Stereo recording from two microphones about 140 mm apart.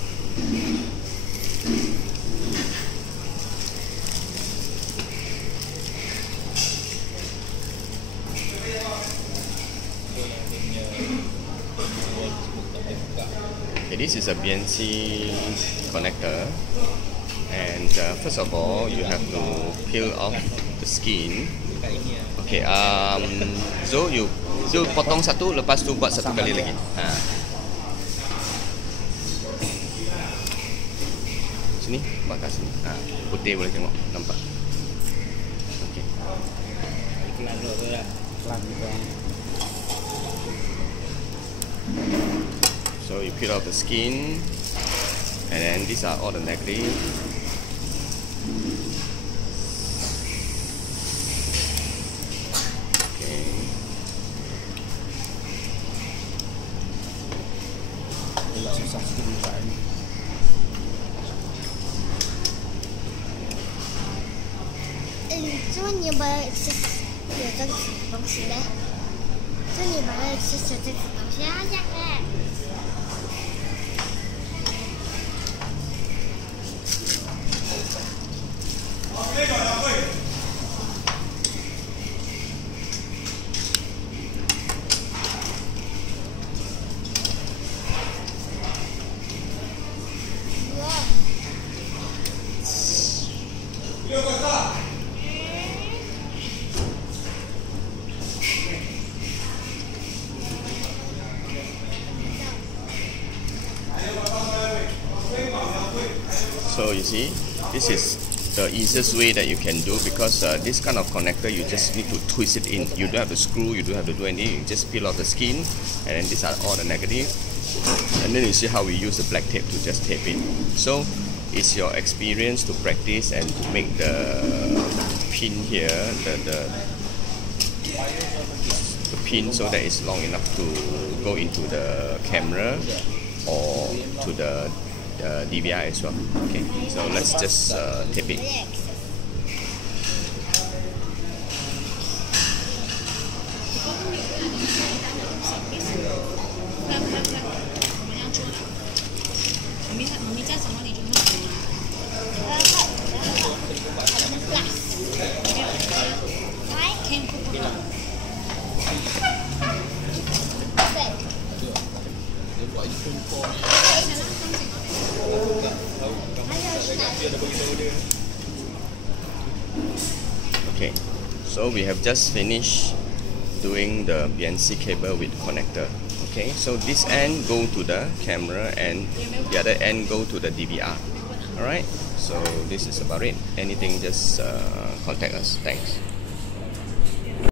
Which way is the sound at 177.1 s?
10° left (ahead or behind).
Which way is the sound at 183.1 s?
5° left (ahead or behind).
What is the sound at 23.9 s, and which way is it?
Speech, 5° left (ahead or behind).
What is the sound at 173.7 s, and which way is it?
Speech, 10° left (ahead or behind).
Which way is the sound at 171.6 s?
5° left (ahead or behind).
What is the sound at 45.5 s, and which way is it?
Speech, 20° left (ahead or behind).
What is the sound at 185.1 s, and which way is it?
Speech, 10° left (ahead or behind).